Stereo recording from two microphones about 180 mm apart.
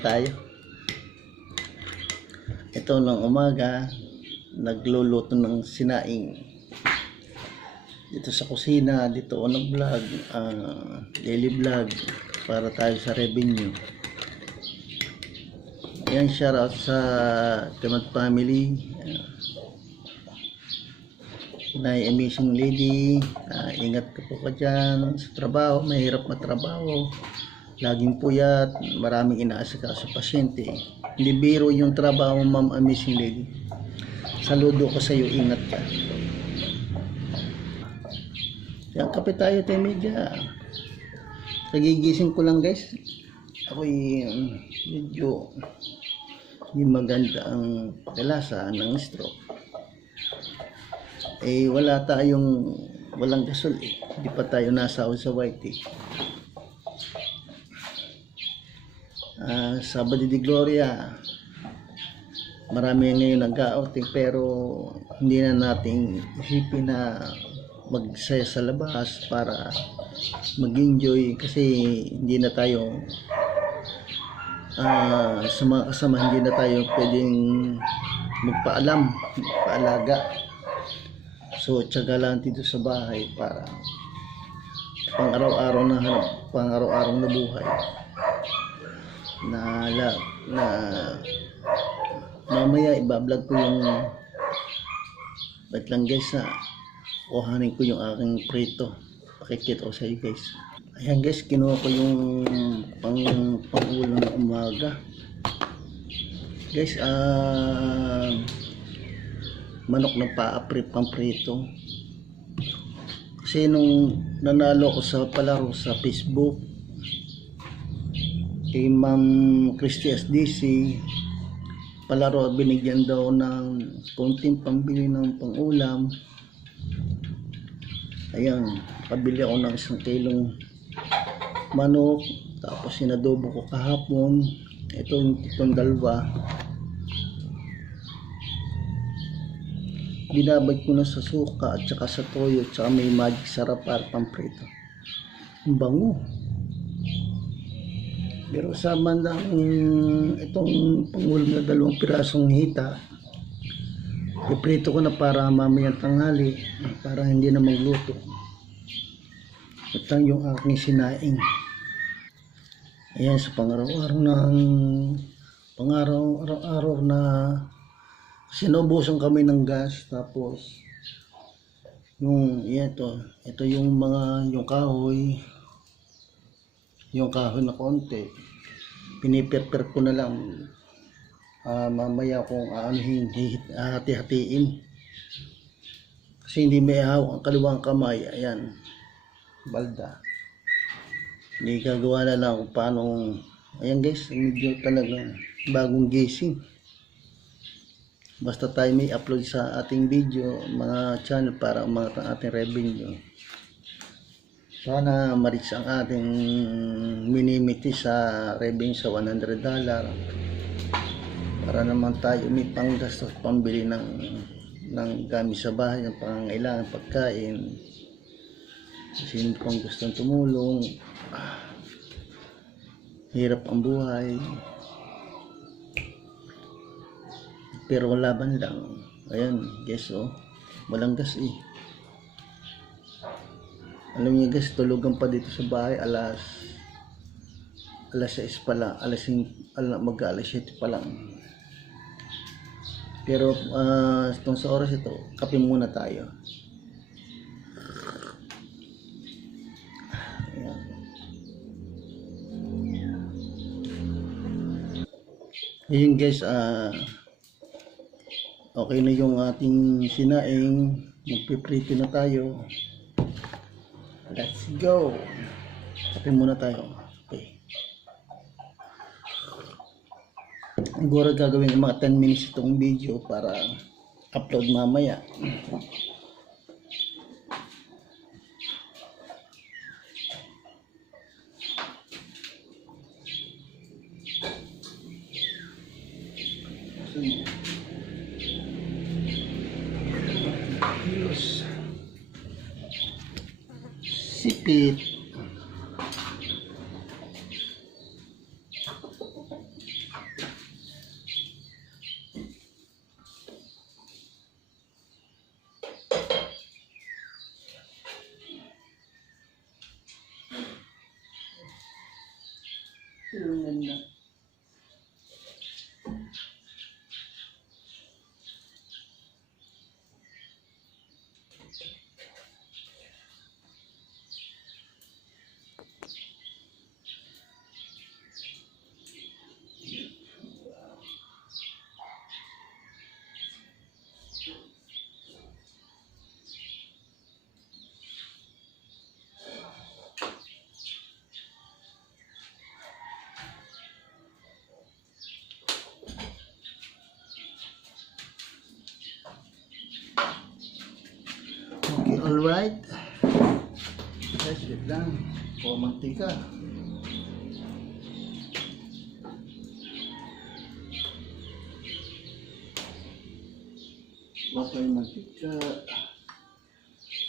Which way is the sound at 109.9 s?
5° right (ahead or behind).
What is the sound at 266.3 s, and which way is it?
Speech, 15° right (ahead or behind).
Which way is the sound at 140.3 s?
5° right (ahead or behind).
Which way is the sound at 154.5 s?
Centre (ahead or behind).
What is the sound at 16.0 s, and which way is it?
Speech, centre (ahead or behind).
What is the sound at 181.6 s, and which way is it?
A man's voice, centre (ahead or behind).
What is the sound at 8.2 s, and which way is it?
Speech, 5° right (ahead or behind).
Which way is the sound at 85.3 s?
Centre (ahead or behind).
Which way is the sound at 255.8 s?
5° right (ahead or behind).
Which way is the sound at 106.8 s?
5° right (ahead or behind).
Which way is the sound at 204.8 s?
5° right (ahead or behind).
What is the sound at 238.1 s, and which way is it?
Speech, 10° right (ahead or behind).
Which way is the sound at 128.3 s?
5° right (ahead or behind).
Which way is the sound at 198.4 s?
5° right (ahead or behind).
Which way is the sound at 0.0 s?
Centre (ahead or behind).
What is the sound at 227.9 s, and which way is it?
Speech, 5° right (ahead or behind).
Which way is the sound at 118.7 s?
Centre (ahead or behind).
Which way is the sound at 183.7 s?
Centre (ahead or behind).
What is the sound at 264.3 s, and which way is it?
Speech, 10° right (ahead or behind).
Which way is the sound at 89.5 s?
Centre (ahead or behind).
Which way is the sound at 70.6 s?
Centre (ahead or behind).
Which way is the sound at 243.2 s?
10° right (ahead or behind).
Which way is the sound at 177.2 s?
40° right (ahead or behind).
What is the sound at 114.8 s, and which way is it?
Speech, 5° right (ahead or behind).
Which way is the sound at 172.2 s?
5° right (ahead or behind).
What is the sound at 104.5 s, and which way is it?
Speech, centre (ahead or behind).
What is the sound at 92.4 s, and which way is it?
Speech, centre (ahead or behind).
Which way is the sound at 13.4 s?
40° left (ahead or behind).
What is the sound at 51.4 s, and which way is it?
Speech, centre (ahead or behind).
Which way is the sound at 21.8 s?
Centre (ahead or behind).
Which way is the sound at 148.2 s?
5° right (ahead or behind).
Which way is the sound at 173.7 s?
30° right (ahead or behind).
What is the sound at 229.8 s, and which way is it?
Speech, 5° right (ahead or behind).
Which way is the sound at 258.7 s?
5° right (ahead or behind).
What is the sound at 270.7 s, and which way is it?
Speech, 15° right (ahead or behind).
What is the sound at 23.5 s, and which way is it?
Speech, centre (ahead or behind).